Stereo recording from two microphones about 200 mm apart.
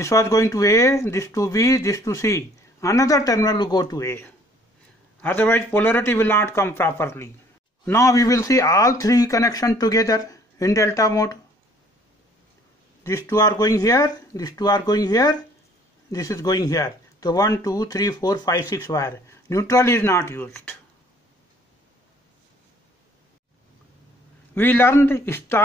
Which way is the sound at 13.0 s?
15° left (ahead or behind).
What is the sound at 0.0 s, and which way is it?
Speech, 15° left (ahead or behind).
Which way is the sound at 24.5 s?
10° left (ahead or behind).